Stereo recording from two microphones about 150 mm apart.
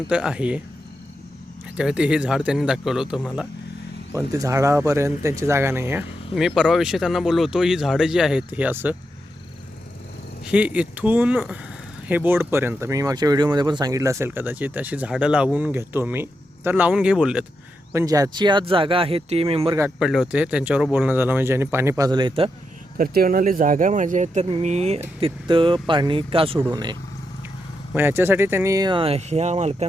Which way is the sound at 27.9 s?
15° right (ahead or behind).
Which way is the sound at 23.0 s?
75° right (ahead or behind).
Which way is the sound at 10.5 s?
10° right (ahead or behind).